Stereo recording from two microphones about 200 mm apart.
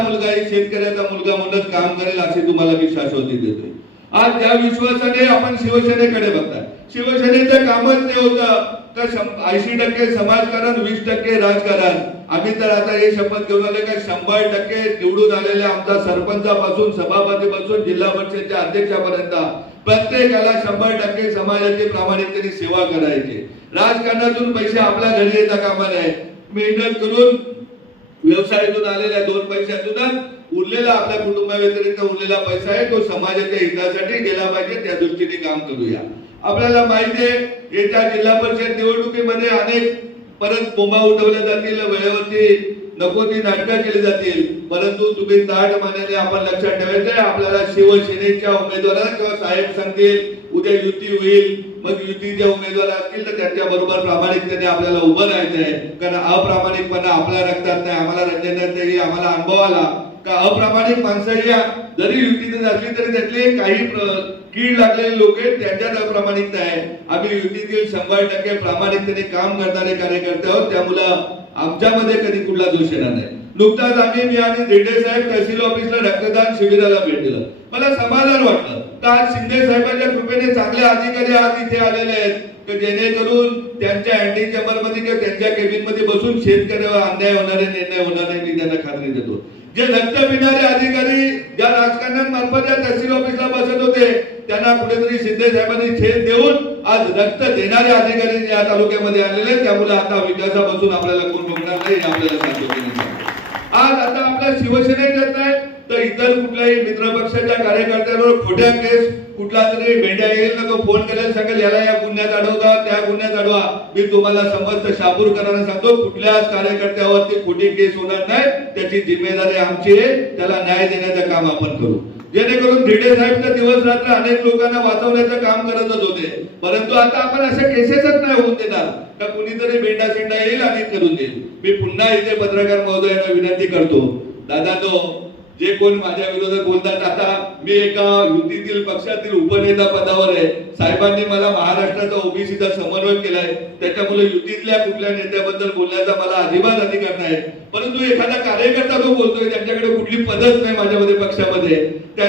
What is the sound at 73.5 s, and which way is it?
A man's voice, 60° right (ahead or behind).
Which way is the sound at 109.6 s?
60° right (ahead or behind).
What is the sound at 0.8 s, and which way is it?
A man's voice, 60° right (ahead or behind).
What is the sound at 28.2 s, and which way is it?
A man's voice, 60° right (ahead or behind).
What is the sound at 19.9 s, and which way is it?
A man's voice, 60° right (ahead or behind).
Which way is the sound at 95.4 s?
60° right (ahead or behind).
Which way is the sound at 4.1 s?
60° right (ahead or behind).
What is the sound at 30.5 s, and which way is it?
A man's voice, 60° right (ahead or behind).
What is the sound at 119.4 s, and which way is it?
A man's voice, 60° right (ahead or behind).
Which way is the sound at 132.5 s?
60° right (ahead or behind).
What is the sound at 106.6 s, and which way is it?
A man's voice, 60° right (ahead or behind).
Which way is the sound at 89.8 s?
60° right (ahead or behind).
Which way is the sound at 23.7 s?
60° right (ahead or behind).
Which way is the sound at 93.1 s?
60° right (ahead or behind).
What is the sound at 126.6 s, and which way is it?
A man's voice, 60° right (ahead or behind).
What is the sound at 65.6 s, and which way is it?
A man's voice, 60° right (ahead or behind).